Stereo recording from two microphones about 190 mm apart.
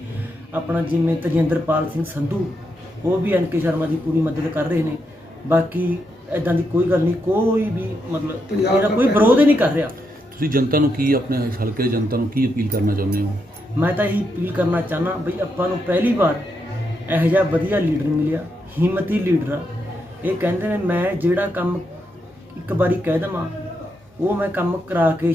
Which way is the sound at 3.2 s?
10° right (ahead or behind).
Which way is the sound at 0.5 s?
10° right (ahead or behind).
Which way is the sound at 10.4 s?
50° right (ahead or behind).